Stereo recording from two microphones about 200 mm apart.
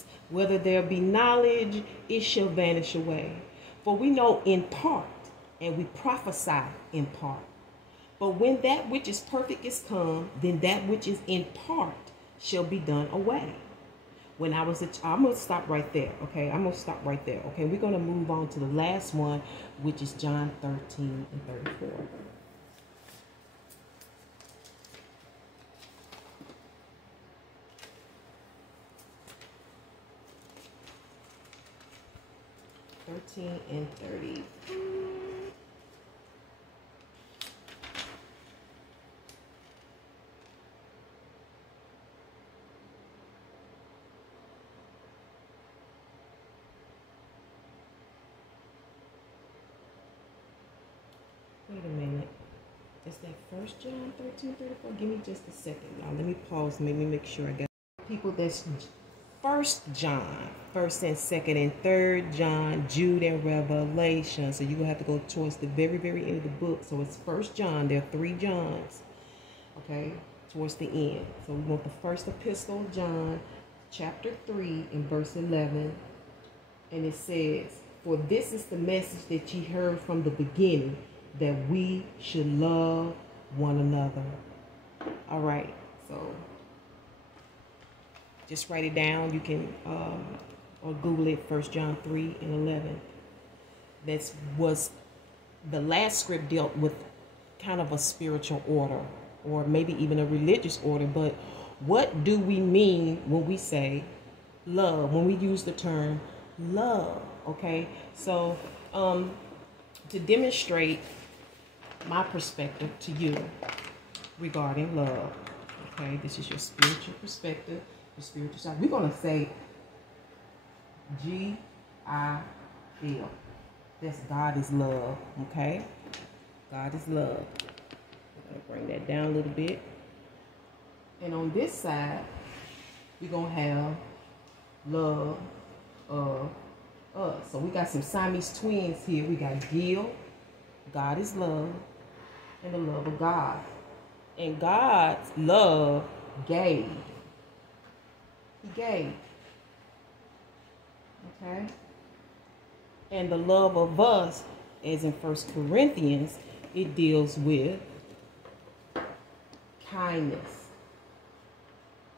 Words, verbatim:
Whether there be knowledge, it shall vanish away. For we know in part, and we prophesy in part. But when that which is perfect is come, then that which is in part shall be done away. When I was, a, I'm going to stop right there, okay? I'm going to stop right there, okay? We're going to move on to the last one, which is John thirteen and thirty-four. thirteen and thirty-four. Wait a minute. Is that First John thirteen thirty-four? Give me just a second, y'all. Let me pause. Let me make sure I got people that's First John, first and second and third John, Jude and Revelation. So you're going to have to go towards the very, very end of the book. So it's First John. There are three Johns, okay, towards the end. So we want the first epistle of John, chapter three and verse eleven. And it says, for this is the message that ye heard from the beginning, that we should love one another. All right, so just write it down. You can um, or Google it, First John three and eleven. That was the last script dealt with kind of a spiritual order, or maybe even a religious order. But what do we mean when we say love, when we use the term love? Okay, so um, to demonstrate my perspective to you regarding love, okay, this is your spiritual perspective. Spiritual side. We're going to say G I L. That's God is love. Okay? God is love. I'm going to bring that down a little bit. And on this side, we're going to have love of us. So we got some Siamese twins here. We got Gil. God is love. And the love of God. And God's love gave. He gave. Okay? And the love of us, as in First Corinthians, it deals with kindness.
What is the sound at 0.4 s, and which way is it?
A woman's voice, 30° left (ahead or behind).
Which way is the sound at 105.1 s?
30° left (ahead or behind).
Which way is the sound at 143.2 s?
15° left (ahead or behind).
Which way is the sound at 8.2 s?
30° left (ahead or behind).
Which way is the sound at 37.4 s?
Centre (ahead or behind).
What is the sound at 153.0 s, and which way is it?
A woman's voice, 30° left (ahead or behind).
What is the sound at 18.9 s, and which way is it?
Speech, centre (ahead or behind).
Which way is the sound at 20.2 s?
30° left (ahead or behind).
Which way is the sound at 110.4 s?
30° left (ahead or behind).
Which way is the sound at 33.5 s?
Centre (ahead or behind).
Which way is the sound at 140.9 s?
30° left (ahead or behind).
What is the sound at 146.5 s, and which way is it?
Speech, 15° left (ahead or behind).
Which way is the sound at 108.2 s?
30° left (ahead or behind).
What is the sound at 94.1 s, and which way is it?
Speech, 30° left (ahead or behind).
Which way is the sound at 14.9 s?
30° left (ahead or behind).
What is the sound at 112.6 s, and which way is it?
Speech, 30° left (ahead or behind).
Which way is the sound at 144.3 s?
30° left (ahead or behind).